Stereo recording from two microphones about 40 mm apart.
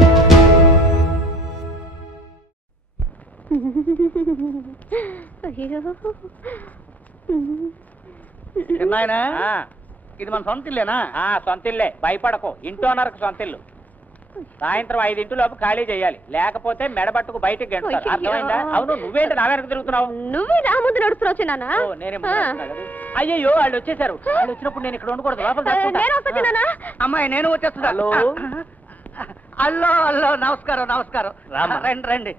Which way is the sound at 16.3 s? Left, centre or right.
Left.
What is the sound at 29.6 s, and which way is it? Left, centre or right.
Speech, left.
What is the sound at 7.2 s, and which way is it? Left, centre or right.
Speech, left.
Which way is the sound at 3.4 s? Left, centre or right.
Left.